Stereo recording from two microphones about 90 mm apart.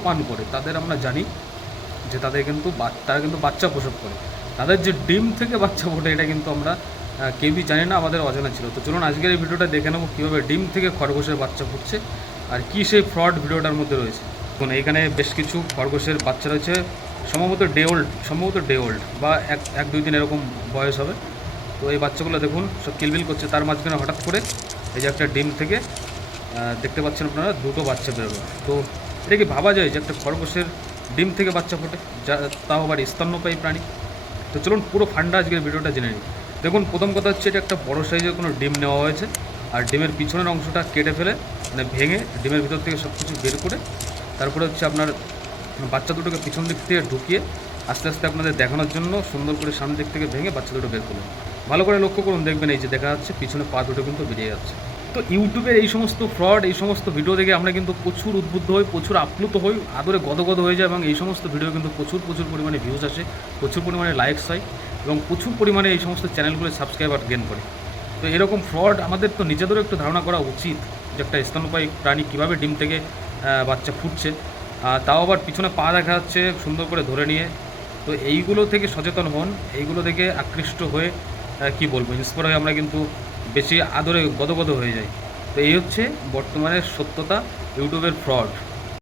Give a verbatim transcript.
পান করে তাদের আমরা জানি যে তাদের কিন্তু তারা কিন্তু বাচ্চা প্রসব করে, তাদের যে ডিম থেকে বাচ্চা ফোটে এটা কিন্তু আমরা কেউই জানি না, আমাদের অজানা ছিল। তো চলুন আজকের এই ভিডিওটা দেখে নেবো কীভাবে ডিম থেকে খরগোশের বাচ্চা ফুটছে আর কী সেই ফ্রড ভিডিওটার মধ্যে রয়েছে। দেখুন এইখানে বেশ কিছু খরগোশের বাচ্চা রয়েছে, সম্ভবত ডে ওল্ড সম্ভবত ডে ওল্ড বা এক এক দুই দিন এরকম বয়স হবে। তো এই বাচ্চাগুলো দেখুন সব কিলবিল করছে, তার মাঝখানে হঠাৎ করে এই যে একটা ডিম থেকে দেখতে পাচ্ছেন আপনারা দুটো বাচ্চা বেরোলো। তো এটা কি ভাবা যায় যে একটা খরগোশের ডিম থেকে বাচ্চা ফোটে, যা তাও আবার স্তন্যপায়ী প্রাণী? তো চলুন পুরো ফান্ডা আজকের ভিডিওটা জেনে নিই। দেখুন প্রথম কথা হচ্ছে এটা একটা বড়ো সাইজের কোনো ডিম নেওয়া হয়েছে, আর ডিমের পিছনের অংশটা কেটে ফেলে মানে ভেঙে ডিমের ভিতর থেকে সব কিছু বের করে তারপরে হচ্ছে আপনার বাচ্চা দুটোকে পিছন দিক থেকে ঢুকিয়ে আস্তে আস্তে আপনাদের দেখানোর জন্য সুন্দর করে সামনের দিক থেকে ভেঙে বাচ্চা দুটো বের করলেন। ভালো করে লক্ষ্য করুন, দেখবেন এই যে দেখা যাচ্ছে পিছনে পা দুটো কিন্তু বেরিয়ে যাচ্ছে। তো ইউটিউবের এই সমস্ত ফ্রড এই সমস্ত ভিডিও দেখে আমরা কিন্তু প্রচুর উদ্বুদ্ধ হই, প্রচুর আপ্লুত হই, আদরে গদগদ হয়ে যায় এবং এই সমস্ত ভিডিও কিন্তু প্রচুর প্রচুর পরিমাণে ভিউজ আসে, প্রচুর পরিমাণে লাইকস হয় এবং প্রচুর পরিমাণে এই সমস্ত চ্যানেলগুলো সাবস্ক্রাইবার গেন করে। তো এরকম ফ্রড আমাদের তো নিজেদেরও একটু ধারণা করা উচিত যে একটা স্তন্যপায়ী প্রাণী কীভাবে ডিম থেকে বাচ্চা ফুটছে, তাও আবার পিছনে পা দেখা যাচ্ছে সুন্দর করে ধরে নিয়ে। তো এইগুলো থেকে সচেতন হন, এইগুলো থেকে আকৃষ্ট হয়ে কি বলবো ইন্সপায়ার হয়ে আমরা কিন্তু বেশি আদরে গদগদ হয়ে যাই। তো এই হচ্ছে বর্তমানে সত্যতা ইউটিউবের ফ্রড।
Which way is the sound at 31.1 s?
15° left (ahead or behind).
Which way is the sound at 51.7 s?
10° left (ahead or behind).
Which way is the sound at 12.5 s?
15° left (ahead or behind).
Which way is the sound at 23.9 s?
Centre (ahead or behind).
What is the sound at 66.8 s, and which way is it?
Speech, 15° left (ahead or behind).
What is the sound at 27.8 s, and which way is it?
Speech, centre (ahead or behind).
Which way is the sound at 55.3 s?
15° left (ahead or behind).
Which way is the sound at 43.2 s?
Centre (ahead or behind).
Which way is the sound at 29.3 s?
15° left (ahead or behind).